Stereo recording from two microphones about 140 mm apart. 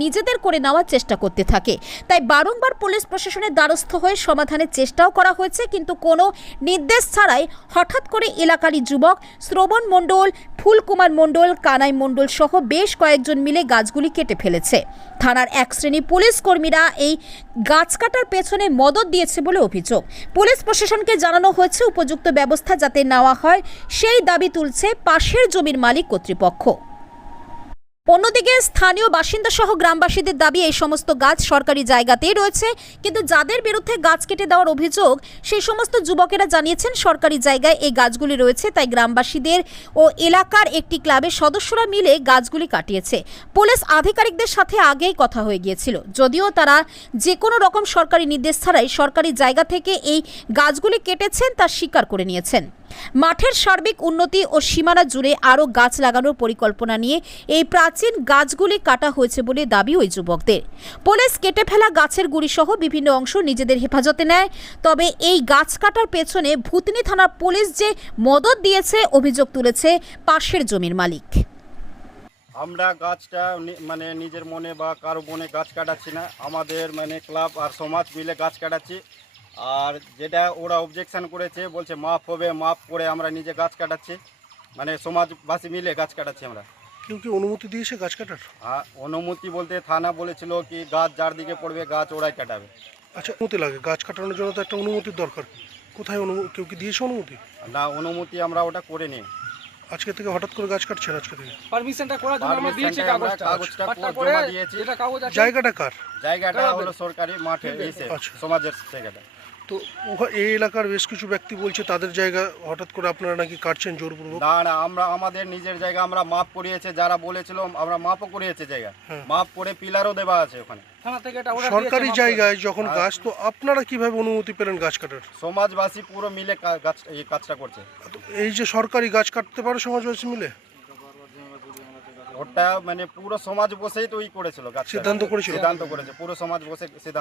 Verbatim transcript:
নিজেদের করে নেওয়ার চেষ্টা করতে থাকে। তাই বারংবার পুলিশ প্রশাসনের দ্বারস্থ হয়ে সমাধানের চেষ্টাও করা হয়েছে, কিন্তু কোনো নির্দেশ ছাড়াই হঠাৎ করে এলাকারই যুবক শ্রবণ মণ্ডল, ফুলকুমার মণ্ডল, কানাই মণ্ডল সহ বেশ কয়েকজন মিলে গাছগুলি কেটে ফেলেছে। থানার এক শ্রেণী পুলিশ কর্মীরা এই গাছ কাটার পেছনে মদত দিয়েছে বলে অভিযোগ। পুলিশ প্রশাসনকে জানানো হয়েছে উপযুক্ত ব্যবস্থা যাতে নেওয়া হয় সেই দাবি তুলছে পাশের জমির মালিক কর্তৃপক্ষ। অন্যদিকে স্থানীয় বাসিন্দা সহ গ্রামবাসীদের দাবি এই সমস্ত গাছ সরকারি জায়গাতেই রয়েছে, কিন্তু যাদের বিরুদ্ধে গাছ কেটে দেওয়ার অভিযোগ সেই সমস্ত যুবকেরা জানিয়েছেন সরকারি জায়গায় এই গাছগুলি রয়েছে, তাই গ্রামবাসীদের ও এলাকার একটি ক্লাবের সদস্যরা মিলে গাছগুলি কাটিয়েছে। পুলিশ আধিকারিকদের সাথে আগেই কথা হয়ে গিয়েছিল, যদিও তারা যে কোনো রকম সরকারি নির্দেশ ছাড়াই সরকারি জায়গা থেকে এই গাছগুলি কেটেছেন তা স্বীকার করে নিয়েছেন। মাঠের সার্বিক উন্নতি ও সীমানা জুড়ে আরও গাছ লাগানোর পরিকল্পনা নিয়ে এই প্রাচীন গাছগুলি কাটা হয়েছে বলে দাবি ওই যুবকদের। পুলিশ কেটে ফেলা গাছের গুড়ি সহ বিভিন্ন অংশ নিজেদের হেফাজতে নেয়, তবে এই গাছ কাটার পেছনে ভূতনি থানার পুলিশ যে মদত দিয়েছে অভিযোগ তুলেছে পাশের জমির মালিক। আমরা গাছটা মানে নিজের মনে বা কারো মনে গাছ কাটাচ্ছি না, আমাদের মানে ক্লাব আর সমাজ মিলে গাছ কাটাচ্ছি। আর যেটা ওরা অবজেকশন করেছে বলছে মাফ হবে, মাফ করে আমরা নিজে গাছ কাটাচ্ছি, মানে সমাজবাসী মিলে গাছ কাটাচ্ছি। আমরা কেউ কি অনুমতি দিয়েছে গাছ কাটার? হ্যাঁ, অনুমতি বলতে থানা বলেছিল কি গাছ যার দিকে পড়বে গাছ ওরাই কাটাবে। আচ্ছা, অনুমতি লাগে গাছ কাটানোর জন্য তো একটা অনুমতির দরকার, কোথায় অনুমতি? কেউ কি দিয়েছে অনুমতি? না, অনুমতি আমরা ওটা করে নিই। আজকে থেকে হঠাৎ করে গাছ কাটছেন? আজকে থেকে পারমিশনটা করার জন্য আমরা দিয়েছি, কাগজটা কাগজটা জমা দিয়েছি। এটা কাগজ আছে। জায়গাটা কার? জায়গাটা হলো সরকারি মাঠে এসে সমাজের জায়গাটা। তো এই এলাকার বেশ কিছু ব্যক্তি বলছে তাদের জায়গা হঠাৎ করে আপনারা নাকি কাটছেন জোরপূর্বক। না না, আমরা আমাদের নিজের জায়গা আমরা মাপ করিয়েছে, যারা বলেছিল আমরা মাপও করিয়েছে জায়গা, মাপ করে পিলারও দেওয়া আছে ওখানে থানা থেকে। এটা সরকারি জায়গায় যখন গাছ, তো আপনারা কিভাবে অনুমতি পেলেন গাছ কাটার? সমাজবাসী পুরো মিলে গাছ এই কাজটা করছে। এই যে সরকারি গাছ কাটতে পারে সমাজবাসী মিলে, ওটা মানে পুরো সমাজ বসেই তো ই করেছিল, সিদ্ধান্ত করেছিল সিদ্ধান্ত করেছে পুরো সমাজ বসে সিদ্ধান্ত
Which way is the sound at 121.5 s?
10° left (ahead or behind).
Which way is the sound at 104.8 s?
40° right (ahead or behind).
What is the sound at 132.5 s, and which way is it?
A man's voice, 40° left (ahead or behind).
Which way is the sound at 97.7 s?
40° left (ahead or behind).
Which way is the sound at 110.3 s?
5° left (ahead or behind).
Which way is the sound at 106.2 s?
40° left (ahead or behind).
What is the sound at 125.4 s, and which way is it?
A man's voice, 40° left (ahead or behind).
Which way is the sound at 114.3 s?
40° left (ahead or behind).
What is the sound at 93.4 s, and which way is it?
Speech, 5° left (ahead or behind).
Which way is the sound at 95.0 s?
10° left (ahead or behind).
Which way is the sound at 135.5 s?
40° left (ahead or behind).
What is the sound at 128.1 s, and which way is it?
Speech, 10° left (ahead or behind).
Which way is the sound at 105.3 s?
10° left (ahead or behind).